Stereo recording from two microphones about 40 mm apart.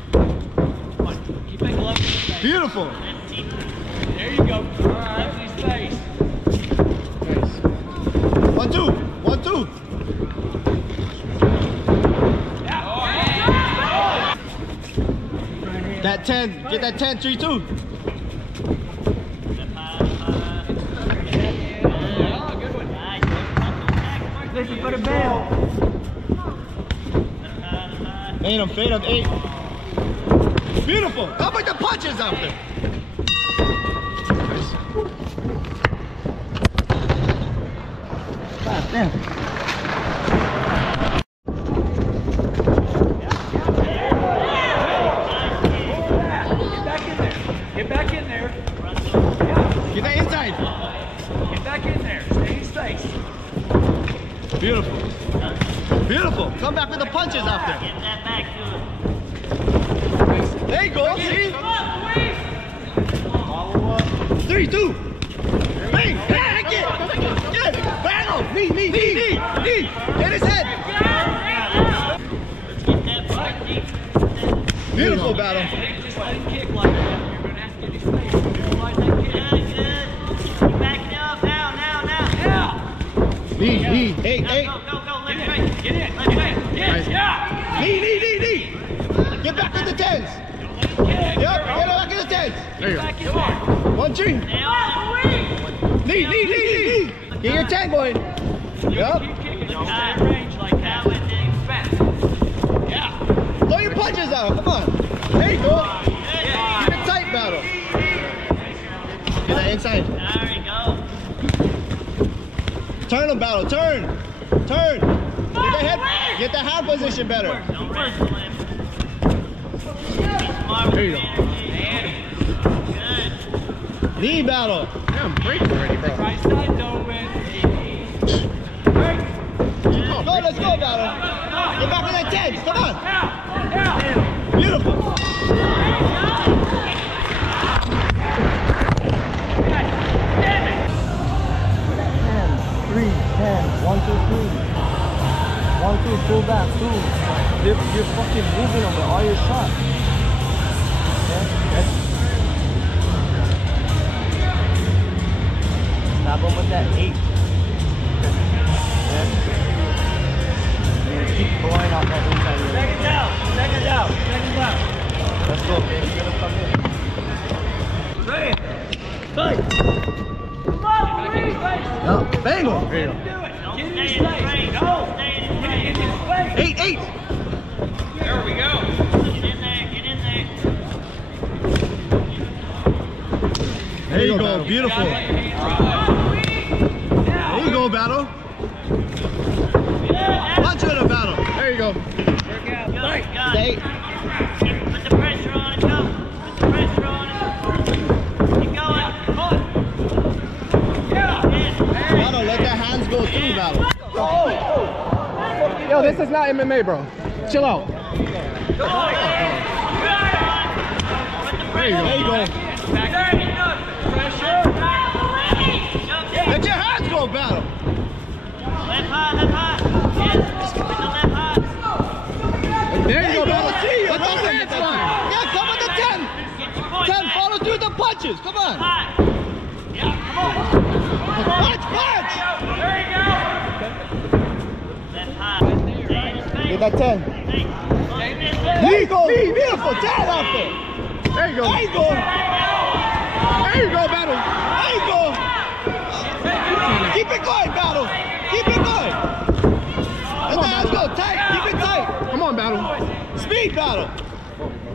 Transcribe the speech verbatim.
Beautiful. There you go. All right, his face. Nice. One, two. One, two. Yeah. Oh, yeah. That ten. Get that ten. Three, two. Listen for the bell. Fade him, fade him, eight. Beautiful. How about the punches out there? Nice. God damn. Get back in there. Get back in there. Get that inside. Get back in there. Stay in his face. Beautiful. Beautiful. Come back with the punches out there. Get that back to him. There you go. See? Follow up. Three, two. Bang. Back it. Get it. Battle. Knee, knee, knee, knee, knee. Get his head. Let's get that fight deep. Beautiful battle. Just let him kick like that. You're going to have to get his face. Visualize that kick. Good, good. Get back now, now, now, now. Yeah. Knee, knee. Eight, eight. Go, go, go. Let him face. Get in. Let him face. Get in. Yeah. Knee, knee, knee, knee. Get back in the tens. Yep, get back in the tens. There you go. One, three. Knee, knee, knee, knee. Get your ten going. Yep. Keep kicking. Don't stay in range like that with things fast. Yeah. Throw your punches out. Come on. There you go. Keep it tight, battle. Get that inside. There you go. Turn them, battle. Turn. Turn. Get the head. Get the hand position better. Don't wrestle him. There you go. Good. Knee battle. Yeah, I'm breaking already, bro. Right side, Doman. Go, let's go, battle. Get back in that tens. Come on. Beautiful. Three, ten. One, two, three. One, two, pull back. Two. You're, you're fucking moving over all your shots. Stop him with that eight. Yeah. Keep going off that inside. Seconds out. Seconds out. Seconds out. Let's go, okay? You're gonna come in. Ready? Fight. Come on, please. No, bang him. There you go. Do it. Don't get in his face. No. Stay in his face. Eight, eight. There we go. Get in there. Get in there. There you go, beautiful. There you go, battle. Punch in the battle. There you go. Right. Eight. Put the pressure on it, go. Put the pressure on it. Keep going. Come on. Yeah. Battle, let the hands go through, battle. Oh. Yo, this is not M M A, bro. Chill out. There you go. There you go. Let your hands go, battle. Left high, left high. Yes, with the left high. There you go, battle. See you. Let the hands fly. Yeah, come with the ten. ten, follow through the punches. Come on. Yeah, come on. Punch, punch. There you go. Left high. Get that ten. There you go. Beautiful. ten out there. There you go. There you go. There you go, battle. There you go. Keep it going, battle. Keep it going. Let the hands go tight. Keep it tight. Come on, battle. Speed battle.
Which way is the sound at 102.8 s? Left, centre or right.
Right.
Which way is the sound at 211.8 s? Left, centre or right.
Right.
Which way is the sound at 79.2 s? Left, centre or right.
Right.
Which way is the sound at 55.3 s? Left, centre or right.
Right.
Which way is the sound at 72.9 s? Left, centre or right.
Right.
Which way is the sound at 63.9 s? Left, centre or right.
Right.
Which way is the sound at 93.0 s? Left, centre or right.
Right.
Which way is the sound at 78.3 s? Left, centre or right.
Right.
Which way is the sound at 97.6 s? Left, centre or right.
Centre.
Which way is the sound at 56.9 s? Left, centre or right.
Centre.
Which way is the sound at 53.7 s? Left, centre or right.
Right.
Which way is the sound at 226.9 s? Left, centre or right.
Right.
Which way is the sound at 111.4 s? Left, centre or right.
Right.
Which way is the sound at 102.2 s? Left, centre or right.
Right.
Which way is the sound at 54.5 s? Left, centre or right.
Centre.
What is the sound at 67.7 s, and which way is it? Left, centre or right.
Speech, right.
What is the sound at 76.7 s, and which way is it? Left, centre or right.
Speech, right.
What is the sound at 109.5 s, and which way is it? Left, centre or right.
Speech, centre.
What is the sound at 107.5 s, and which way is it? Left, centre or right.
Music, right.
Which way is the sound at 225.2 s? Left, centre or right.
Centre.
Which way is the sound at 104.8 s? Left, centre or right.
Right.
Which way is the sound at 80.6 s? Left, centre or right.
Right.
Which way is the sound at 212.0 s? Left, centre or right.
Right.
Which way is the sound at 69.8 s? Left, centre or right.
Right.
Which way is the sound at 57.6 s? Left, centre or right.
Right.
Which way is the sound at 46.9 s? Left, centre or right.
Centre.